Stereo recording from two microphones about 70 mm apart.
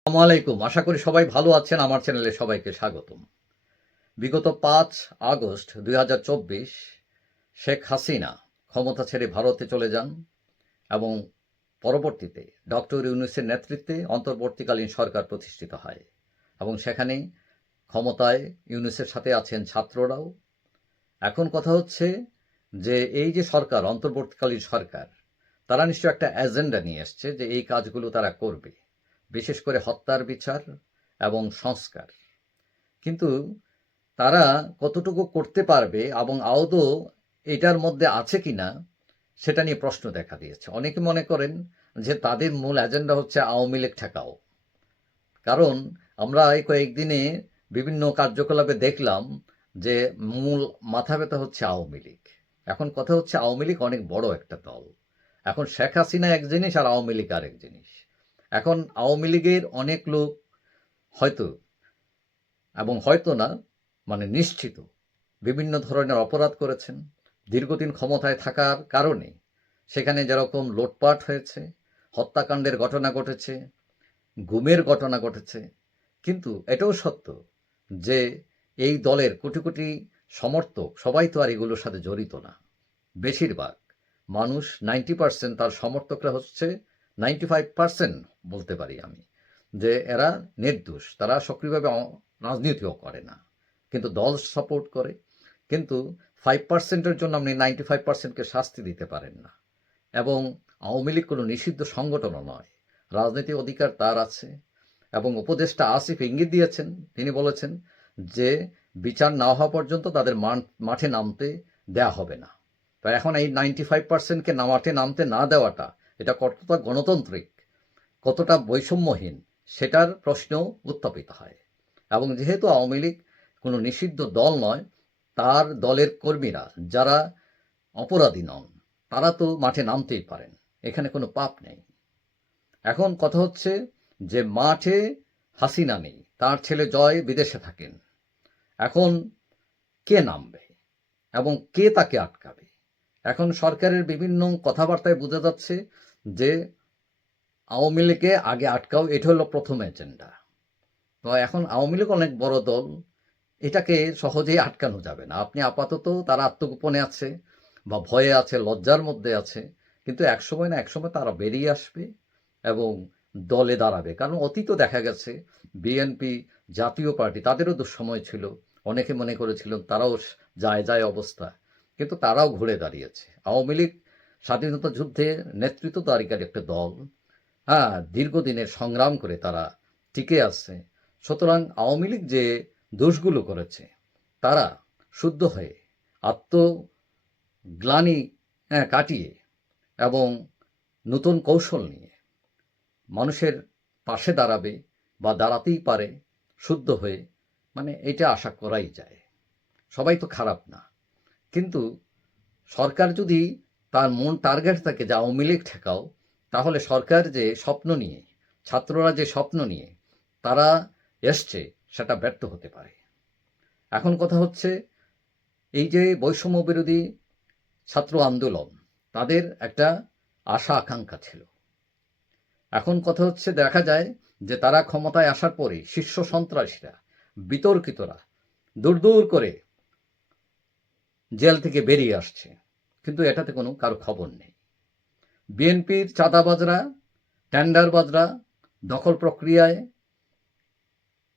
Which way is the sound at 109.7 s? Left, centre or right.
Right.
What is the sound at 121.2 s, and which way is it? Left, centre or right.
Speech, right.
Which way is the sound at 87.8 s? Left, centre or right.
Right.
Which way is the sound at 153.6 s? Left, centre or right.
Right.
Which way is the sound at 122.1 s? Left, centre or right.
Right.